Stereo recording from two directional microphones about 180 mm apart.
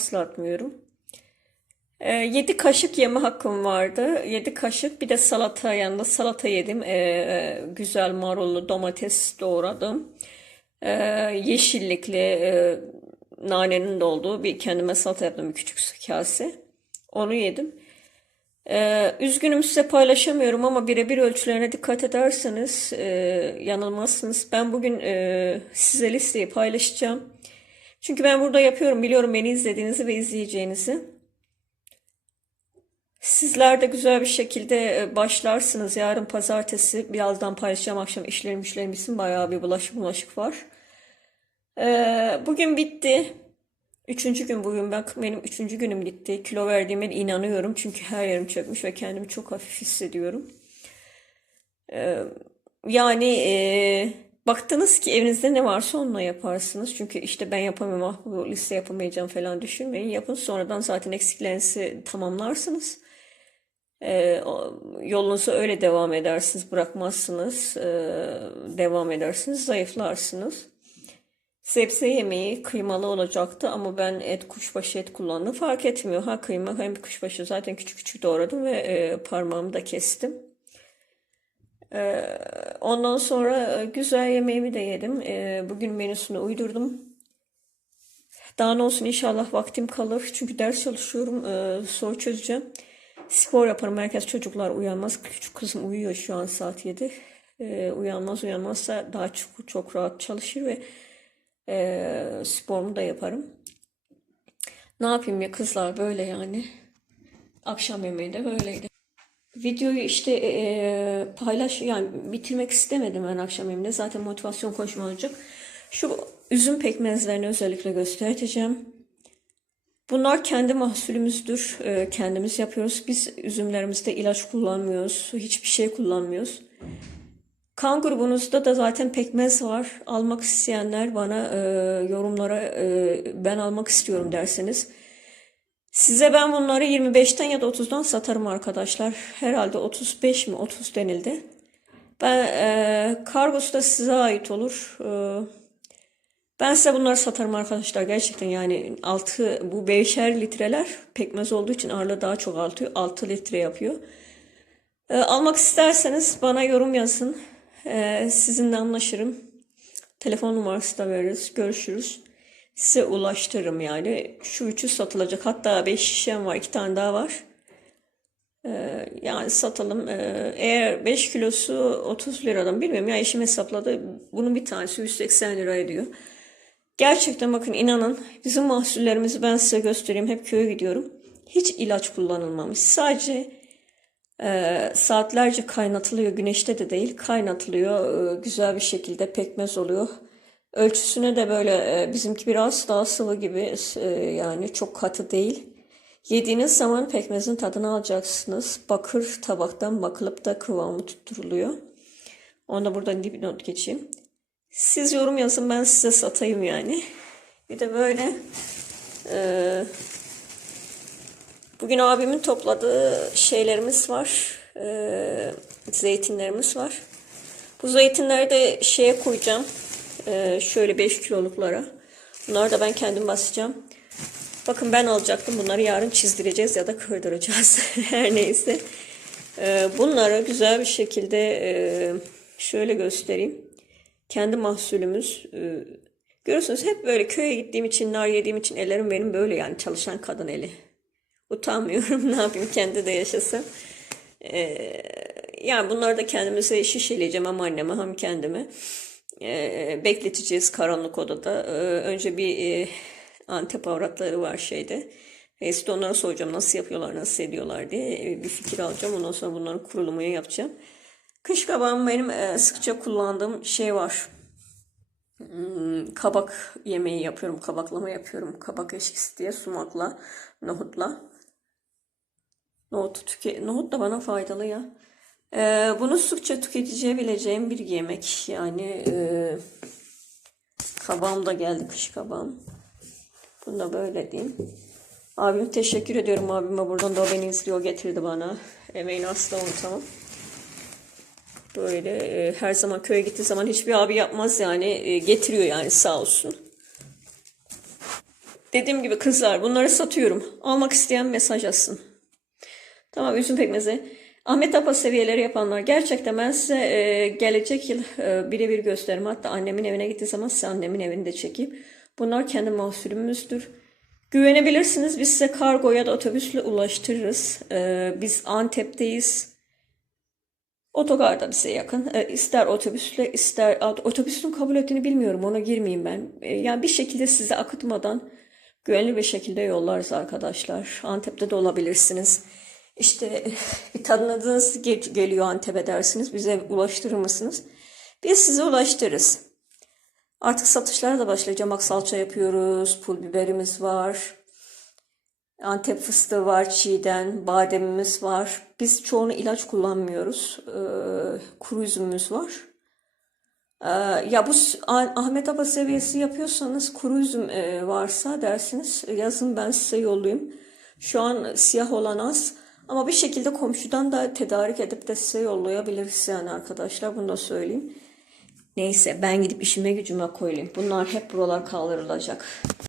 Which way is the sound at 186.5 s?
5° left (ahead or behind).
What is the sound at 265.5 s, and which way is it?
Speech, 5° left (ahead or behind).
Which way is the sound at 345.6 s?
5° left (ahead or behind).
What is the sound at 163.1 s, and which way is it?
Speech, centre (ahead or behind).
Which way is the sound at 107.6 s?
5° left (ahead or behind).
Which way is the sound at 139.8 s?
Centre (ahead or behind).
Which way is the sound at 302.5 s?
Centre (ahead or behind).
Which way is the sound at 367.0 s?
5° right (ahead or behind).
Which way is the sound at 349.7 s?
Centre (ahead or behind).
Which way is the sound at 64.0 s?
Centre (ahead or behind).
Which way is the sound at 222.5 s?
5° left (ahead or behind).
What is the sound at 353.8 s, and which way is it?
Speech, 5° left (ahead or behind).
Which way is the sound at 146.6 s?
Centre (ahead or behind).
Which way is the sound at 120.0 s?
Centre (ahead or behind).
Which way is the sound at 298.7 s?
5° right (ahead or behind).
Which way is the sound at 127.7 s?
5° left (ahead or behind).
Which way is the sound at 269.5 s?
15° right (ahead or behind).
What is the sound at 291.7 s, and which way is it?
Speech, 10° right (ahead or behind).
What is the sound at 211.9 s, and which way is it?
Speech, centre (ahead or behind).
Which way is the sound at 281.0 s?
5° left (ahead or behind).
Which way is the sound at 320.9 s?
Centre (ahead or behind).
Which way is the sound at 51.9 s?
Centre (ahead or behind).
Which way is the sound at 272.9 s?
Centre (ahead or behind).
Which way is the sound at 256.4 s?
Centre (ahead or behind).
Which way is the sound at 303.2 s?
Centre (ahead or behind).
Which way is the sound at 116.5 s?
Centre (ahead or behind).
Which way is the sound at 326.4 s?
5° left (ahead or behind).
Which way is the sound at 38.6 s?
15° left (ahead or behind).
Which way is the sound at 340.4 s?
Centre (ahead or behind).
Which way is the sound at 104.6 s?
5° left (ahead or behind).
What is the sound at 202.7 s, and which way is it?
Speech, centre (ahead or behind).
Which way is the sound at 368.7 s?
5° right (ahead or behind).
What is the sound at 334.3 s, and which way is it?
A woman's voice, centre (ahead or behind).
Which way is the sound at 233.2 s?
5° right (ahead or behind).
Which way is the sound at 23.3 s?
Centre (ahead or behind).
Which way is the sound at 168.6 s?
Centre (ahead or behind).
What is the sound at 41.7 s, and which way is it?
Speech, 10° left (ahead or behind).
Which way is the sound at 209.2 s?
Centre (ahead or behind).